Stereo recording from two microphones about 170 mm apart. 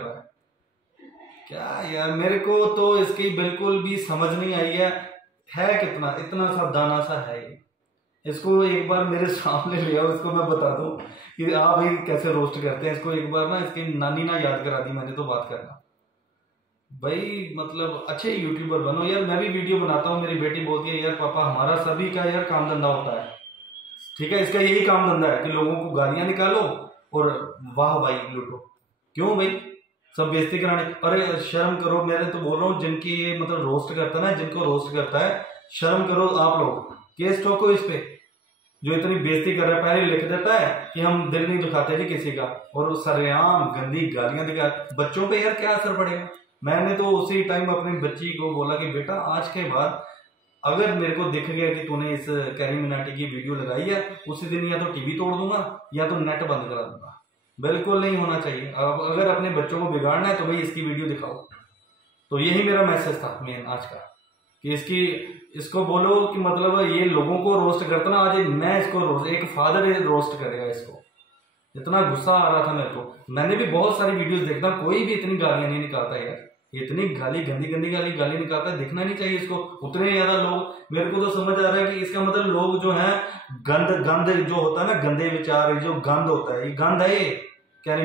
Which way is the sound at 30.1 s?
25° left (ahead or behind).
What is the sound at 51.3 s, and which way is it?
A man's voice, 25° left (ahead or behind).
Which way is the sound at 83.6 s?
25° left (ahead or behind).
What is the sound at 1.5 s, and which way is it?
Speech, 25° left (ahead or behind).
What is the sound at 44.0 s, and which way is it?
A man's voice, 25° left (ahead or behind).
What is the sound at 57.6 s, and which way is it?
A man's voice, 25° left (ahead or behind).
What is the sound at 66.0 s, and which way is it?
Speech, 25° left (ahead or behind).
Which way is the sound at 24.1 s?
25° left (ahead or behind).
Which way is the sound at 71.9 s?
25° left (ahead or behind).